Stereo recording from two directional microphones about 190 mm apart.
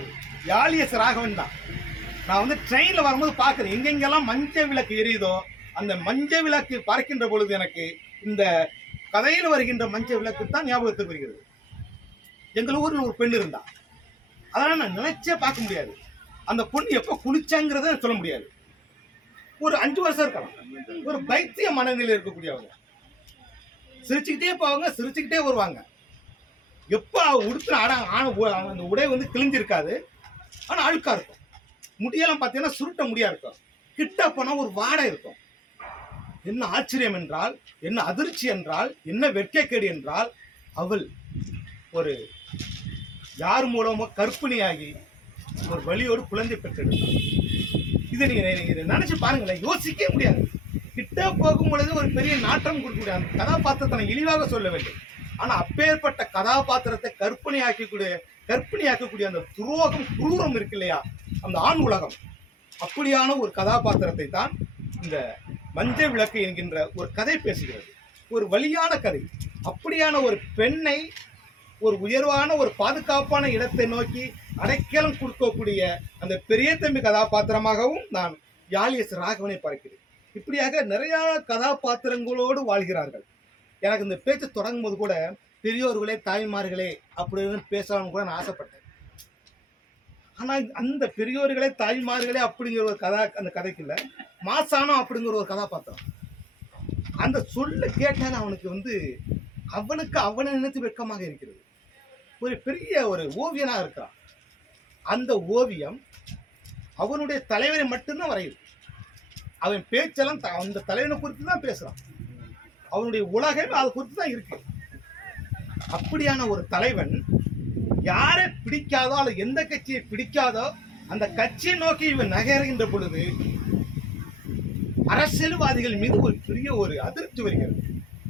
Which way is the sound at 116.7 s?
Centre (ahead or behind).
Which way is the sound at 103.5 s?
25° left (ahead or behind).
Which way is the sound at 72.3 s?
Centre (ahead or behind).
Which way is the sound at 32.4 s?
5° left (ahead or behind).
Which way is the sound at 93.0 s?
5° left (ahead or behind).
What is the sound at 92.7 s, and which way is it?
A man's voice, 25° left (ahead or behind).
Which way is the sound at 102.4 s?
Centre (ahead or behind).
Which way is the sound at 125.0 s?
Centre (ahead or behind).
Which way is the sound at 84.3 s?
25° left (ahead or behind).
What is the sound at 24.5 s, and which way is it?
Speech, 5° left (ahead or behind).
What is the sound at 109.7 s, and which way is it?
Speech, 25° left (ahead or behind).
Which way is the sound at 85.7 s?
25° left (ahead or behind).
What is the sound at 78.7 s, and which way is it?
Speech, 5° left (ahead or behind).